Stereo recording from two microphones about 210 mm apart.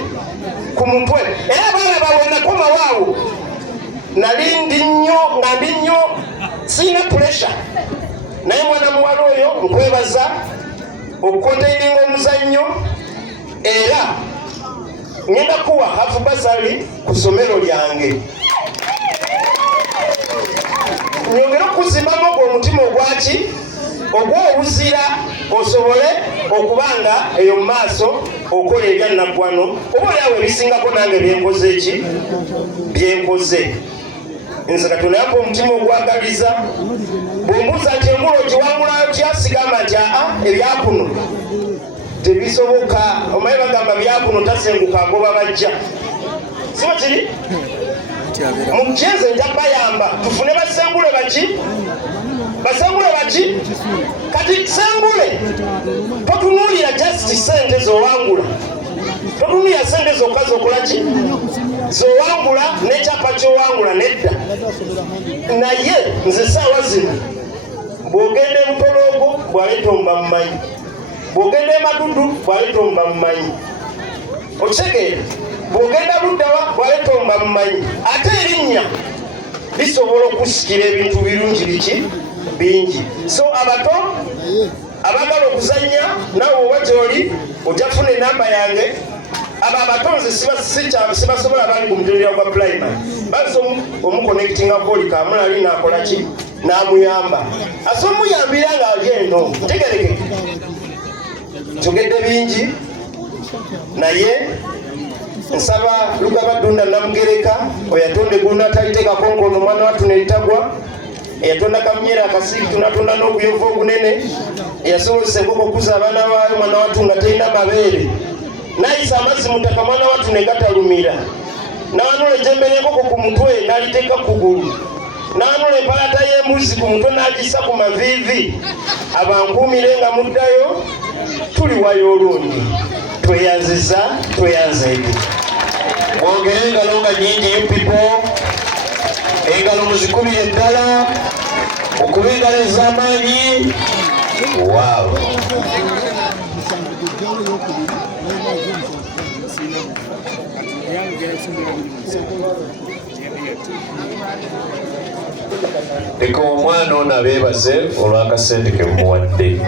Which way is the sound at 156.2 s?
55° right (ahead or behind).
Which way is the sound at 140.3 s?
60° right (ahead or behind).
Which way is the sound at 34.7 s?
50° right (ahead or behind).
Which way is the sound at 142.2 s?
55° right (ahead or behind).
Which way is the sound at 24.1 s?
55° right (ahead or behind).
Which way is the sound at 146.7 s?
20° left (ahead or behind).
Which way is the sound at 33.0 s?
55° right (ahead or behind).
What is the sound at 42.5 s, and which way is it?
A man's voice, 55° right (ahead or behind).